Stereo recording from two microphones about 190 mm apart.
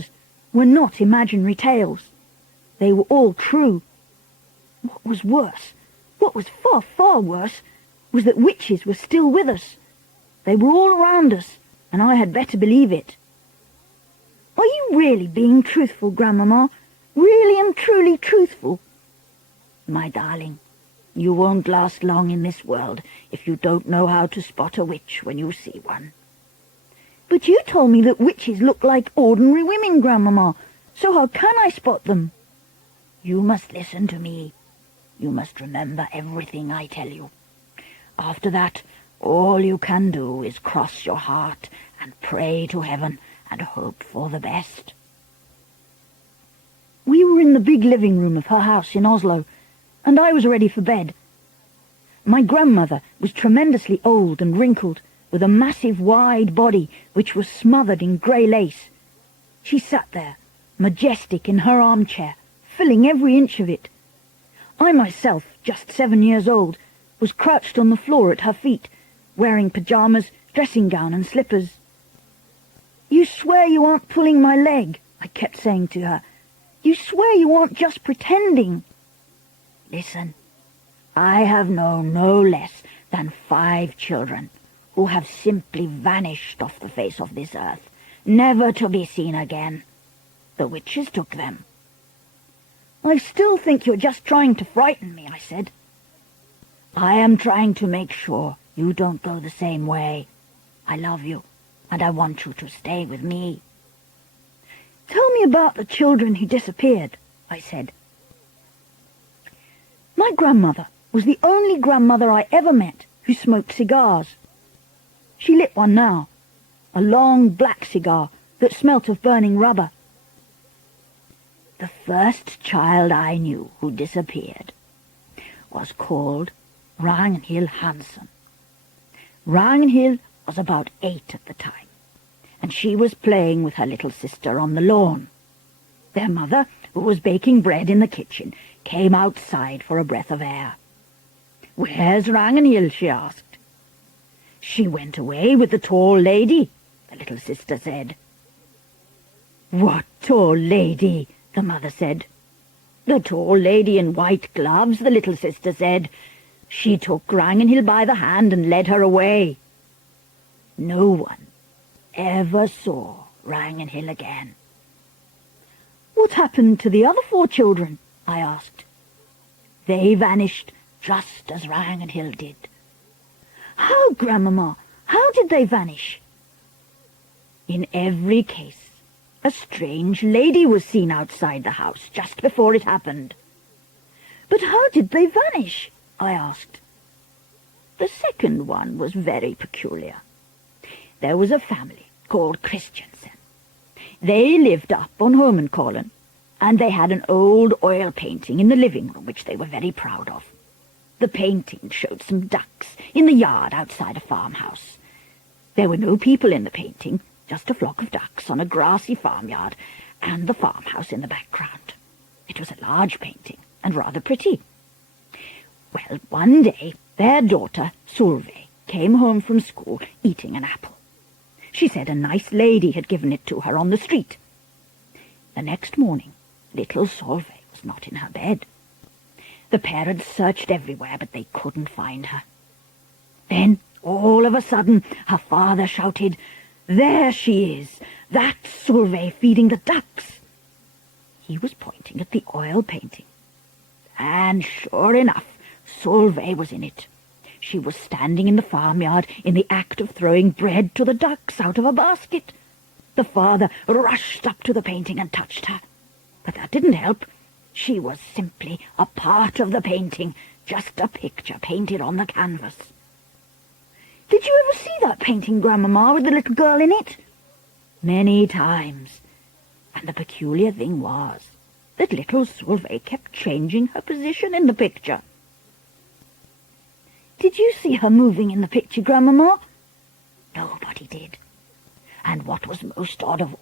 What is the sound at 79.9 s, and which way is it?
Speech, 45° left (ahead or behind).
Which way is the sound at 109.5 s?
45° left (ahead or behind).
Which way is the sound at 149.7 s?
40° left (ahead or behind).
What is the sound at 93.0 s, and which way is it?
Speech, 45° left (ahead or behind).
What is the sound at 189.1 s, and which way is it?
Speech, 40° left (ahead or behind).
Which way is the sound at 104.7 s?
45° left (ahead or behind).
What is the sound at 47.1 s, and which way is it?
Speech, 40° left (ahead or behind).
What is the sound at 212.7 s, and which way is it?
Speech, 40° left (ahead or behind).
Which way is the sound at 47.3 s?
40° left (ahead or behind).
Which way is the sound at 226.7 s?
40° left (ahead or behind).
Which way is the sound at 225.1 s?
40° left (ahead or behind).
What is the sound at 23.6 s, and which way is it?
Speech, 40° left (ahead or behind).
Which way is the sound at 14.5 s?
40° left (ahead or behind).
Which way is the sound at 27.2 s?
40° left (ahead or behind).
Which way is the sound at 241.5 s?
40° left (ahead or behind).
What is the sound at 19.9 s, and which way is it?
Speech, 40° left (ahead or behind).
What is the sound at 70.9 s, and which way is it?
Speech, 40° left (ahead or behind).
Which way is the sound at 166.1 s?
40° left (ahead or behind).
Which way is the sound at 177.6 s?
40° left (ahead or behind).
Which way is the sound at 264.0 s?
45° left (ahead or behind).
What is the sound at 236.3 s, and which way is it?
Speech, 40° left (ahead or behind).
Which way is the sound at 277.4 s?
45° left (ahead or behind).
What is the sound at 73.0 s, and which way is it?
Speech, 45° left (ahead or behind).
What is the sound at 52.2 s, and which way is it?
Speech, 40° left (ahead or behind).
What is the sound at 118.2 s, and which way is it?
Speech, 40° left (ahead or behind).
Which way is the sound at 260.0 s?
40° left (ahead or behind).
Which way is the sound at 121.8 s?
40° left (ahead or behind).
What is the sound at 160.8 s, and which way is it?
Speech, 40° left (ahead or behind).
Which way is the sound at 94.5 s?
40° left (ahead or behind).